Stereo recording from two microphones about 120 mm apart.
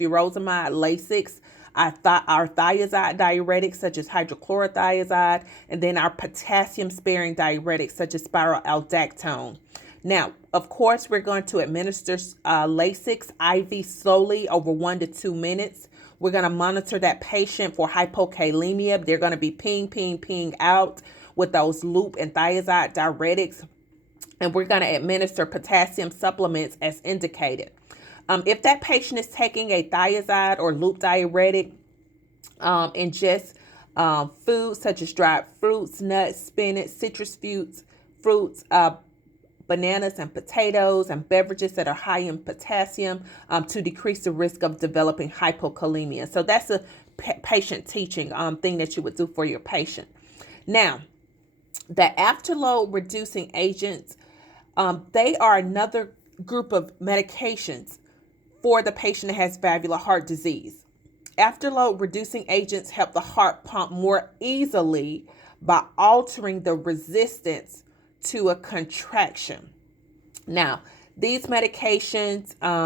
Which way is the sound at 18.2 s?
25° left (ahead or behind).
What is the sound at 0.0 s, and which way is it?
Speech, 20° left (ahead or behind).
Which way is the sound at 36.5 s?
20° left (ahead or behind).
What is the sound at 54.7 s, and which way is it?
Speech, 30° left (ahead or behind).